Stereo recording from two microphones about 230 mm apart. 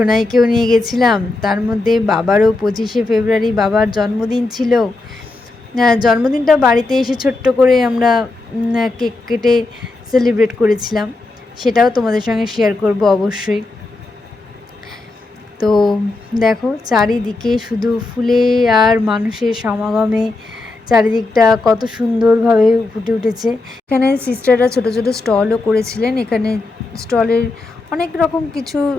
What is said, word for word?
সোনাইকেও নিয়ে গেছিলাম। তার মধ্যে বাবারও পঁচিশে ফেব্রুয়ারি বাবার জন্মদিন ছিল। জন্মদিনটা বাড়িতে এসে ছোট্ট করে আমরা কেক কেটে সেলিব্রেট করেছিলাম, সেটাও তোমাদের সঙ্গে শেয়ার করব অবশ্যই। তো দেখো চারিদিকে শুধু ফুলে আর মানুষের সমাগমে চারিদিকটা কত সুন্দরভাবে ফুটে উঠেছে। এখানে সিস্টাররা ছোট ছোট স্টলও করেছিলেন। এখানে স্টলের অনেক রকম কিছু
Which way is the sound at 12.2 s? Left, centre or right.
Centre.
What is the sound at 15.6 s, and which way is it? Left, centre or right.
Speech, centre.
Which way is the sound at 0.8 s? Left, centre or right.
Centre.